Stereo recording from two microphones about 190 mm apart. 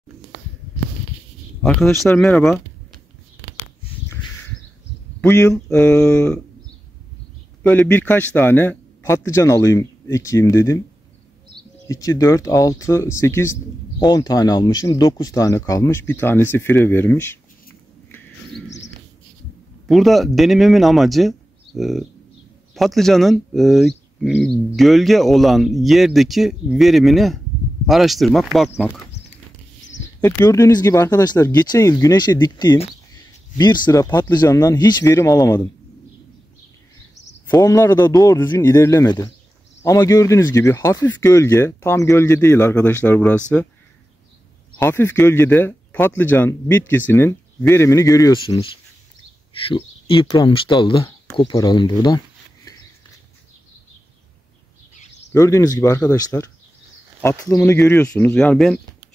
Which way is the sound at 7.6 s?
10° left (ahead or behind).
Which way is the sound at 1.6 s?
5° left (ahead or behind).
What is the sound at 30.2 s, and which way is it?
Speech, 15° left (ahead or behind).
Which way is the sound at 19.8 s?
Centre (ahead or behind).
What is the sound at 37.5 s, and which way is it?
Speech, 15° left (ahead or behind).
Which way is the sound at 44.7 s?
10° left (ahead or behind).